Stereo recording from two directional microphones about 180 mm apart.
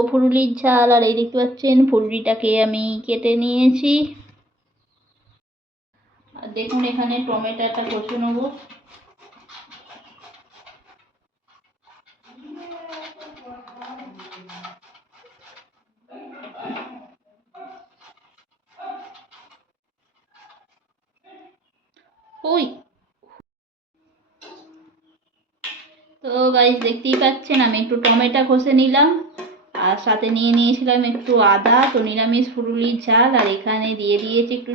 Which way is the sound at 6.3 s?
70° right (ahead or behind).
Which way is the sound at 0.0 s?
5° right (ahead or behind).